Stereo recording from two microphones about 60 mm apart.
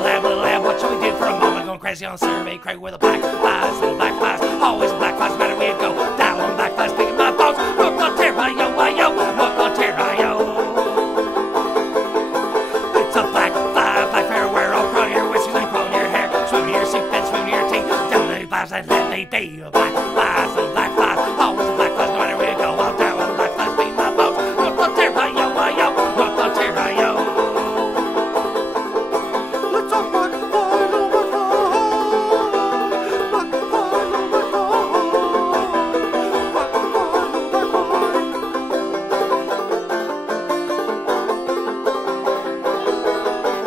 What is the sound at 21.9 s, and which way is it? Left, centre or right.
Music, centre.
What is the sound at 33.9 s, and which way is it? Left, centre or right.
Music, left.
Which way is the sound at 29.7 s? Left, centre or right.
Centre.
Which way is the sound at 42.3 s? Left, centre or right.
Left.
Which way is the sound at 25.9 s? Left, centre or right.
Left.